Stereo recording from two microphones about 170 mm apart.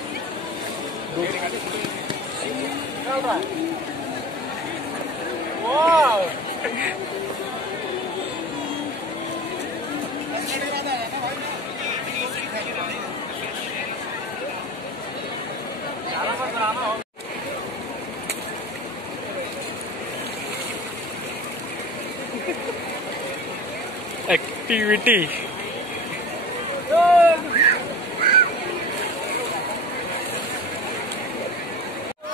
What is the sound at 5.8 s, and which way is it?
Speech, 15° right (ahead or behind).